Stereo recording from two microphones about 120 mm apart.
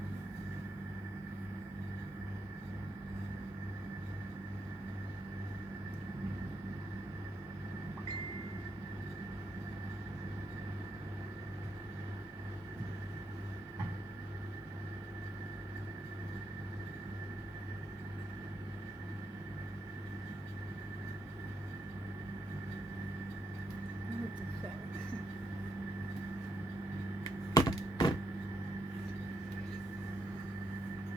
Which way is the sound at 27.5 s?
35° left (ahead or behind).